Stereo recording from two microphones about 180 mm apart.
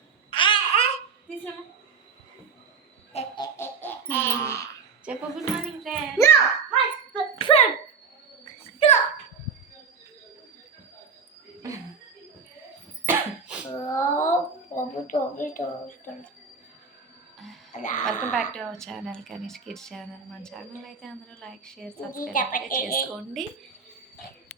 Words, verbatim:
చెప్పు good morning friends. Welcome back to our channel Kanish kids channel. మన channel అయితే అందరూ లైక్ షేర్ సబ్స్క్రైబ్ చేసుకోండి.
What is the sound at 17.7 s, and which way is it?
Speech, 45° left (ahead or behind).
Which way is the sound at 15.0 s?
45° left (ahead or behind).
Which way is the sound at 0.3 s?
30° left (ahead or behind).